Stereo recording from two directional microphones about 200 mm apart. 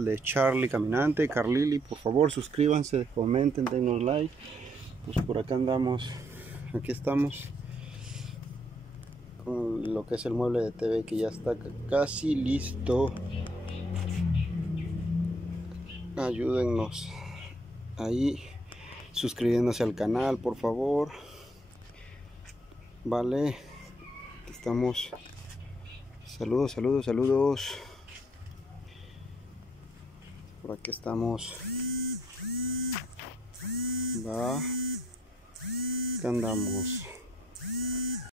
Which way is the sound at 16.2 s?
5° right (ahead or behind).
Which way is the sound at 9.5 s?
5° right (ahead or behind).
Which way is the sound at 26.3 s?
Centre (ahead or behind).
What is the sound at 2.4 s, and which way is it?
Speech, 35° right (ahead or behind).